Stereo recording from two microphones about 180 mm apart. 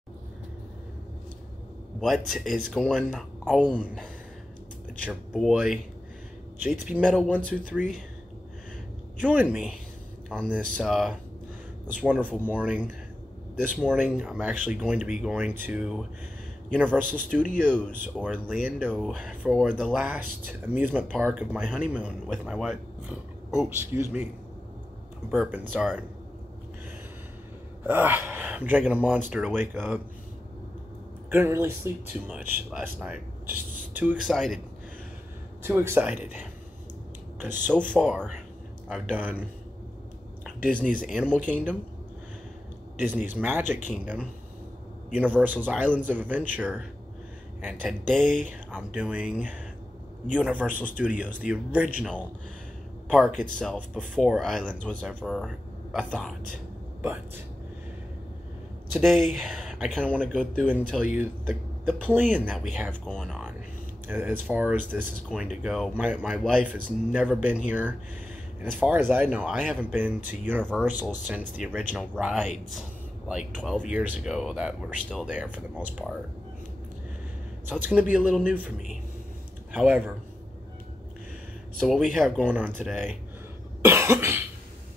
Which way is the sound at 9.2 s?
10° right (ahead or behind).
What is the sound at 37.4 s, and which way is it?
Speech, 10° right (ahead or behind).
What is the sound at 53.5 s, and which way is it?
Speech, 5° left (ahead or behind).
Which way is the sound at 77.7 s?
10° right (ahead or behind).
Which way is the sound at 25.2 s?
10° right (ahead or behind).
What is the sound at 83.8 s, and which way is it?
Cough, 10° right (ahead or behind).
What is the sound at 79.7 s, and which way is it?
Speech, 5° right (ahead or behind).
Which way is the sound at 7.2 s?
5° left (ahead or behind).